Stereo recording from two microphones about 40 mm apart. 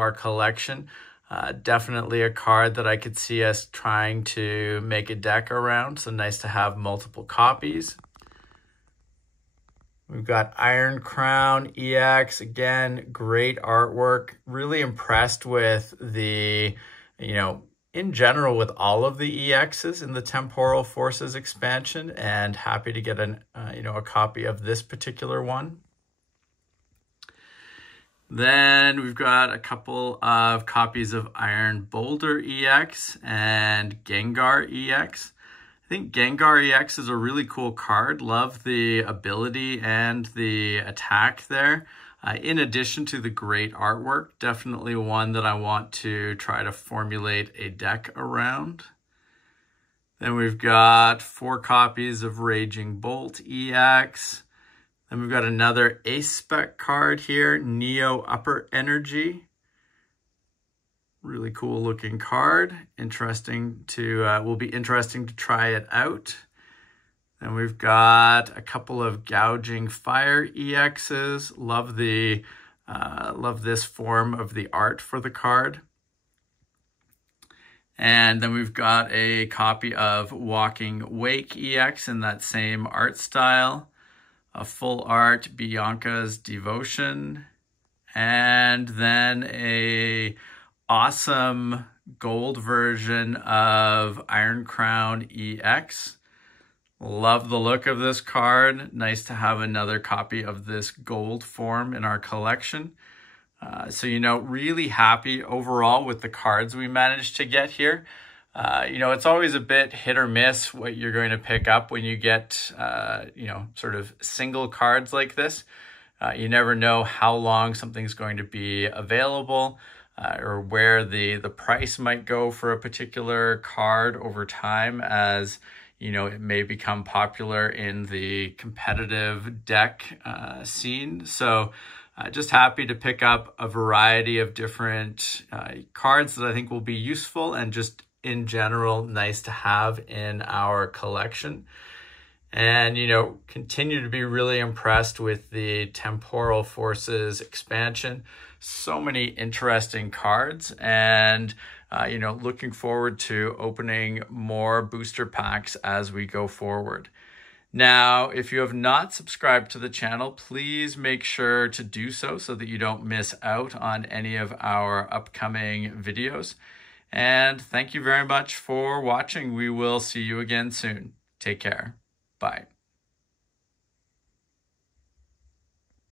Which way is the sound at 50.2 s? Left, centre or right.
Left.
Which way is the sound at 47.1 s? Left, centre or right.
Left.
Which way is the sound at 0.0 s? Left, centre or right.
Left.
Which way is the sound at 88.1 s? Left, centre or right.
Left.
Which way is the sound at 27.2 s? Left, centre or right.
Centre.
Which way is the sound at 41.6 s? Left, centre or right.
Centre.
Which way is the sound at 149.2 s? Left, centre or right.
Left.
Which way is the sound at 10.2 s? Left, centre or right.
Left.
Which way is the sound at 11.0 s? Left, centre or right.
Left.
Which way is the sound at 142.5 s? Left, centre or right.
Left.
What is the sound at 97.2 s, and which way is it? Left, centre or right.
Speech, left.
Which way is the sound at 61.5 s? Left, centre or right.
Left.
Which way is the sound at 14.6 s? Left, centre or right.
Left.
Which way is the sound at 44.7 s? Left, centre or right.
Centre.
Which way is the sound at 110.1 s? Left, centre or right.
Left.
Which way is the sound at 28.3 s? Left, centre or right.
Left.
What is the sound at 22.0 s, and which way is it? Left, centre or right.
Speech, left.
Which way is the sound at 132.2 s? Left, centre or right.
Left.